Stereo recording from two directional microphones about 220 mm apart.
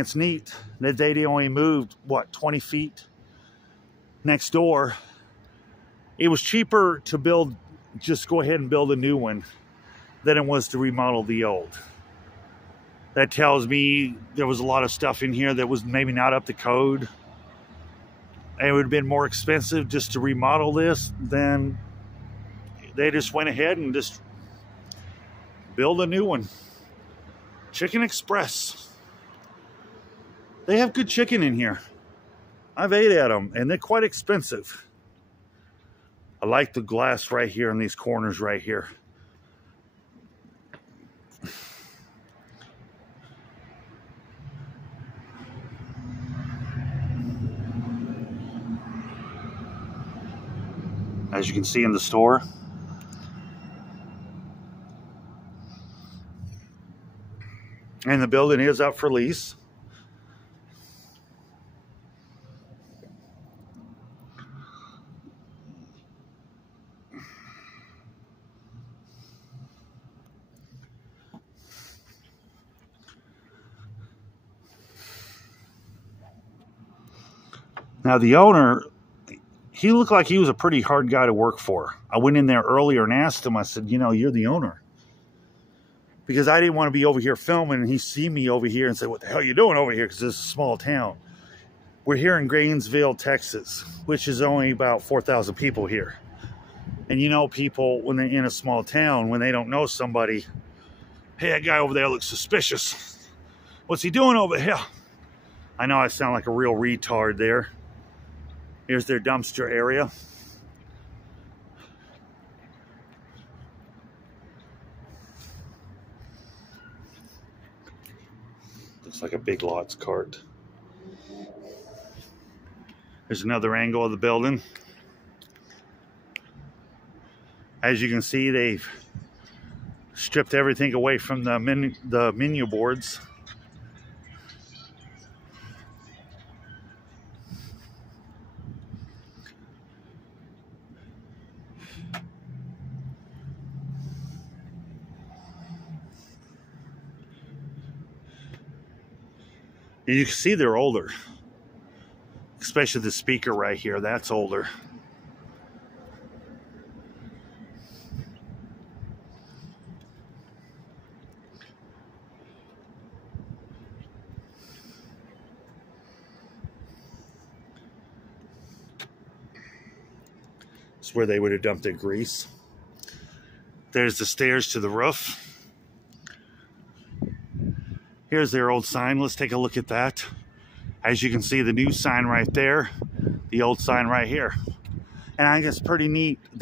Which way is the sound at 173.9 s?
Centre (ahead or behind).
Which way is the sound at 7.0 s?
20° left (ahead or behind).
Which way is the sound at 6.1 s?
5° left (ahead or behind).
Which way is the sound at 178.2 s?
10° left (ahead or behind).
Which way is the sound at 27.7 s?
Centre (ahead or behind).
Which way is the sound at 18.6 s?
Centre (ahead or behind).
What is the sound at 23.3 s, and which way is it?
Speech, centre (ahead or behind).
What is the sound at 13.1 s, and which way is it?
Speech, 10° left (ahead or behind).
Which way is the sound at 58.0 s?
Centre (ahead or behind).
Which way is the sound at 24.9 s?
10° left (ahead or behind).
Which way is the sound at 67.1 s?
10° left (ahead or behind).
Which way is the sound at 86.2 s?
15° left (ahead or behind).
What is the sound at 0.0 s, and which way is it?
Speech, 15° left (ahead or behind).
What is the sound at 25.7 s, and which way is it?
Speech, 5° left (ahead or behind).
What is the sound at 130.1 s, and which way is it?
Speech, 5° left (ahead or behind).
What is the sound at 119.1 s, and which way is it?
Speech, 5° right (ahead or behind).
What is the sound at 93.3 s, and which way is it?
Speech, 15° left (ahead or behind).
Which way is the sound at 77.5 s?
5° left (ahead or behind).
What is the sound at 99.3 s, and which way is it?
Speech, 5° left (ahead or behind).